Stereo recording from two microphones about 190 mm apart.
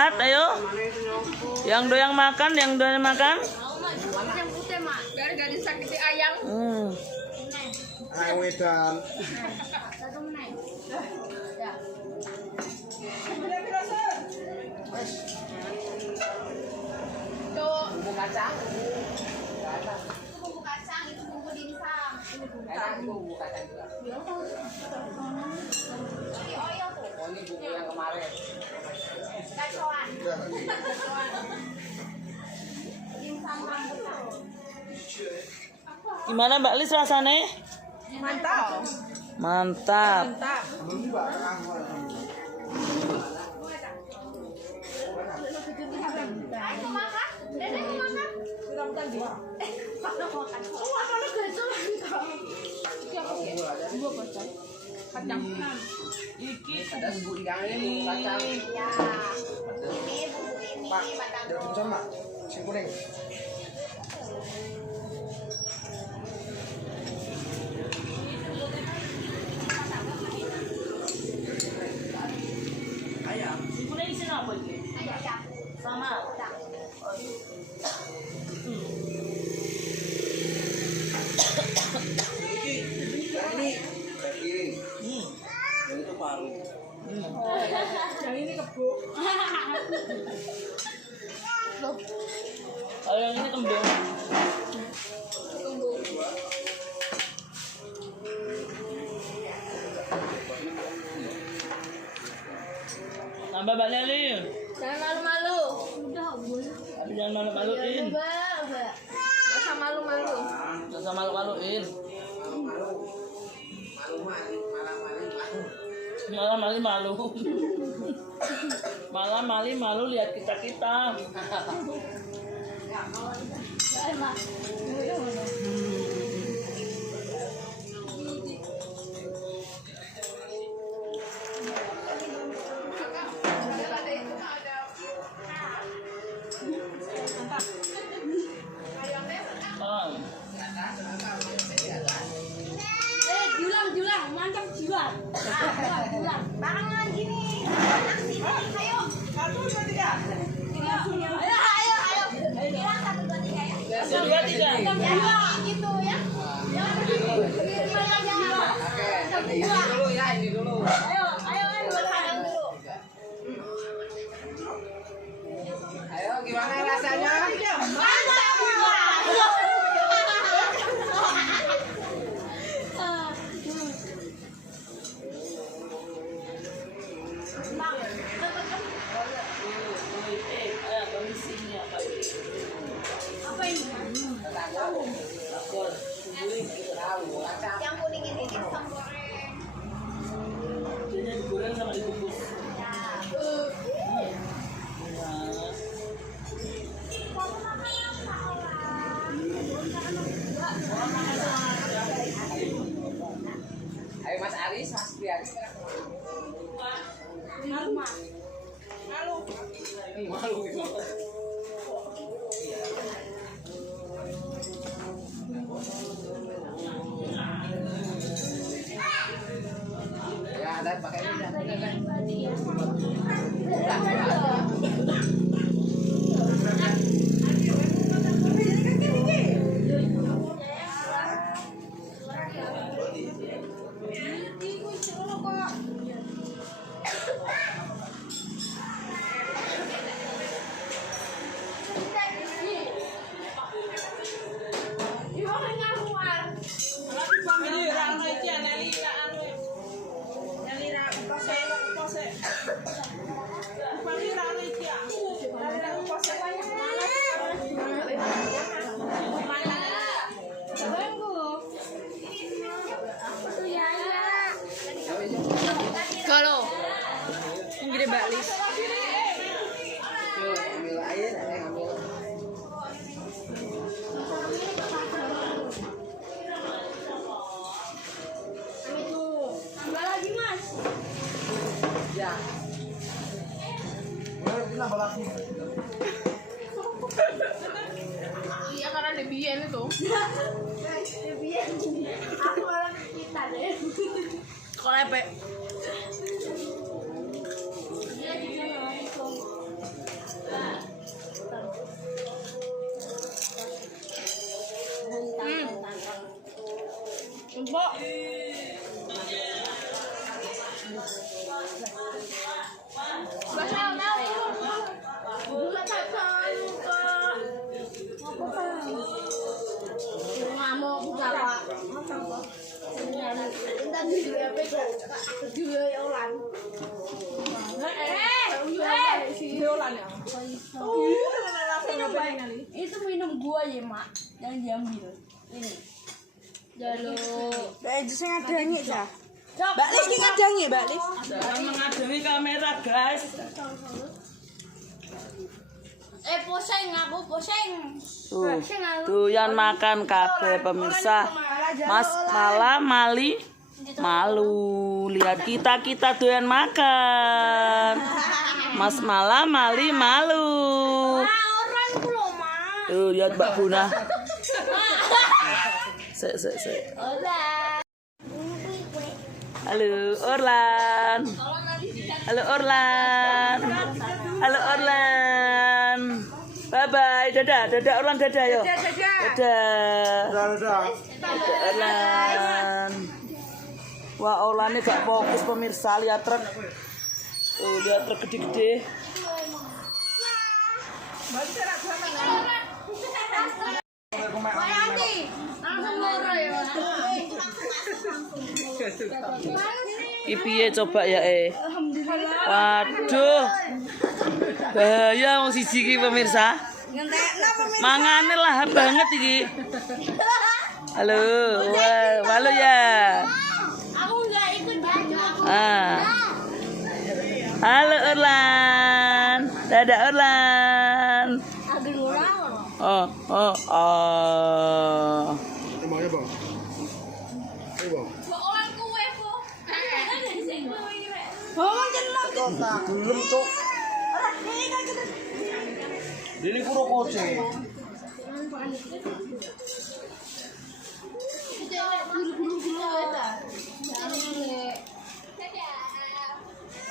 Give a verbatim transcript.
Ayo, yang doyan makan, yang doyan makan. Yang putih mak, gara-gara disakiti ayam. Hmm. Ayo dan. Tuh, bumbu kacang. Itu bumbu kacang, itu bumbu dimsum. Ini bumbu kacang. Bumbu kacang juga. Ini oil tuh. Oh, ini bumbu yang kemarin. Kacauan. Gimana Mbak Lis rasanya? Mantap. Mantap. Mantap. Ayo makan. Nenek mau makan. Sudah makan dia. Eh, mana makan? Oh, apa lo gajah? Iya, oke. Dua kacang. Kacang. Iki ada bumbu idangnya bumbu kacang. Ya. Ini bumbu ini batang. Daun sama sing kuning. Ayam. Sing kuning isinya apa iki? Ayam. Sama. Ini ini itu paru. Hmm. Yang ini kebuk. Kalau yang ini kembung. Kembung. Tambah banyak nih. Jangan malu-malu. Udah boleh. Tapi jangan malu-maluin. Enggak usah malu-malu. Enggak usah malu-maluin. Malah mali malu. Malah mali malu lihat kita kita. Eh, julang julang, mantap julang. Ah, julang. Barengan gini. Anak sini, ayo. Satu dua tiga. Tiga. Ayo, ayo, ayo. Bilang satu dua tiga ya. Satu dua tiga. Ya, gitu ya. Jangan begini. Begini aja. Oke. Ini dulu ya, ini dulu. Ayo, ayo, ayo berhadang dulu. Ayo, gimana rasanya? Mantap. Apa ini? Yang kuning ini pisang goreng. Jadi digoreng sama dikukus. Ya. Kamu makan apa orang? Ayo Mas Aris, Mas Biar. Malu, Mas. Malu. Malu gitu. Ya, ada pakai ini dah. Kalau gede balis. Ambil air, ambil. Tambah lagi, Mas. Ya. Nambah lagi. Iya, karena debian itu. Debian. Aku orang kita deh. Kolepe. Hmm. Empok. Basal mau. Gula tahan ke. Apa kan? Ngamuk berapa? Apa? Entar dulu ya pega. Dulu ya ulan. Eh, eh, si ulan ya. Itu minum gua ya, Mak. Yang diambil. Ini. Jaluk. Eh, jus ngadangi ya. Mbak Lis ki ngadangi, Mbak Lis. Ngadangi kamera, guys. Eh, poseng aku, poseng. Tuh, yang makan kabeh pemirsa. Mas malah mali malu. Lihat kita-kita doyan makan. Mas malah mali malu. Tuh, lihat Mbak Buna. Se se se. Halo Orlan. Halo Orlan. Halo Orlan. Bye bye. Dadah, dadah Orlan, dadah yo. Dadah. Dadah. Orlan. Wah, Orlannya gak fokus pemirsa, lihat truk. Tuh, lihat truk gede-gede. Ipiye coba ya eh. Waduh. Bahaya wong siji iki pemirsa. Mangane lahap banget iki. Halo, wah, halo ya. Aku enggak ikut jajan. Ah. Halo Orlan. Dadah Orlan. Oh, oh, oh. Emangnya, Bang? Ayo, Bang. Orang kue, Po. Bang, jeneng kok. Gelem, Cuk. Ini kuro koce. Guru-guru-guru eta.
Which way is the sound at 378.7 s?
55° left (ahead or behind).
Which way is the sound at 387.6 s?
40° left (ahead or behind).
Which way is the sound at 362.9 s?
10° right (ahead or behind).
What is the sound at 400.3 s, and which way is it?
Speech, 5° left (ahead or behind).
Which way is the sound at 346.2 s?
25° left (ahead or behind).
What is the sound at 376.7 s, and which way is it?
Speech, 10° left (ahead or behind).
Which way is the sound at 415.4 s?
5° left (ahead or behind).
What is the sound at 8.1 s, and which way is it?
Speech, 65° left (ahead or behind).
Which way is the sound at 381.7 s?
5° left (ahead or behind).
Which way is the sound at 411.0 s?
5° left (ahead or behind).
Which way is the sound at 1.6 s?
5° right (ahead or behind).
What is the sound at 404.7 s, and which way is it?
Speech, centre (ahead or behind).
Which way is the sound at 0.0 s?
5° right (ahead or behind).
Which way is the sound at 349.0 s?
5° left (ahead or behind).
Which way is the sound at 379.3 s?
15° left (ahead or behind).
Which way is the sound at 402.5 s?
5° left (ahead or behind).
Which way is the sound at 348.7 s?
10° right (ahead or behind).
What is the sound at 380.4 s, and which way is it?
Speech, 10° right (ahead or behind).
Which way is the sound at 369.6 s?
10° left (ahead or behind).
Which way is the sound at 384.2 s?
15° left (ahead or behind).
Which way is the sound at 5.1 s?
60° right (ahead or behind).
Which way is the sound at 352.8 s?
Centre (ahead or behind).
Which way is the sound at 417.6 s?
Centre (ahead or behind).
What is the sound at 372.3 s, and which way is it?
Speech, 5° left (ahead or behind).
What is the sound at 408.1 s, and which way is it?
Speech, 5° left (ahead or behind).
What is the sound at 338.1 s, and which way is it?
A woman's voice, 15° left (ahead or behind).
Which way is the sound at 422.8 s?
5° right (ahead or behind).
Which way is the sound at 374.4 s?
10° left (ahead or behind).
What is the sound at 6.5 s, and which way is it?
Speech, 10° right (ahead or behind).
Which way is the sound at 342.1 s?
50° left (ahead or behind).